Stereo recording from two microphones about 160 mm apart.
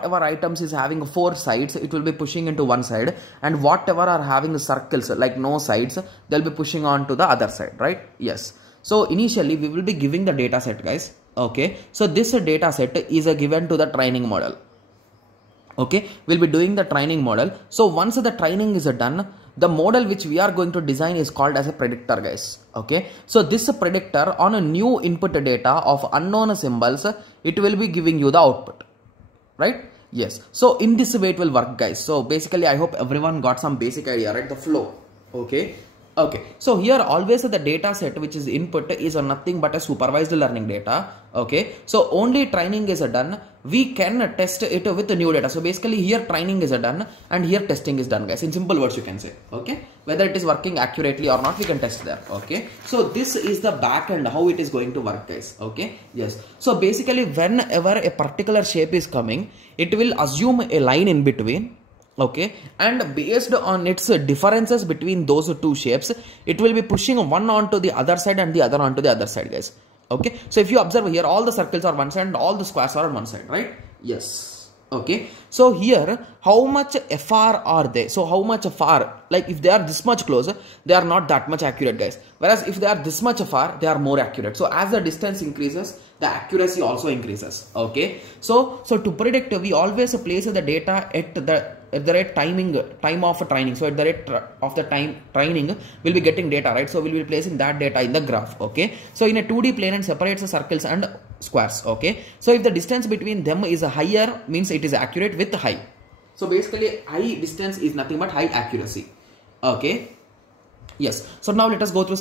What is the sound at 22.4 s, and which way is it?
Speech, 25° right (ahead or behind).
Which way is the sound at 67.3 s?
40° right (ahead or behind).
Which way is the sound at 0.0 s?
30° right (ahead or behind).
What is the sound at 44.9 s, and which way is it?
Speech, 40° right (ahead or behind).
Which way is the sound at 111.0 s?
40° right (ahead or behind).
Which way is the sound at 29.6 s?
30° right (ahead or behind).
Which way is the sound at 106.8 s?
35° right (ahead or behind).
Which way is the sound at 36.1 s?
35° right (ahead or behind).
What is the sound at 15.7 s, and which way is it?
Speech, 35° right (ahead or behind).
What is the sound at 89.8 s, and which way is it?
Speech, 55° right (ahead or behind).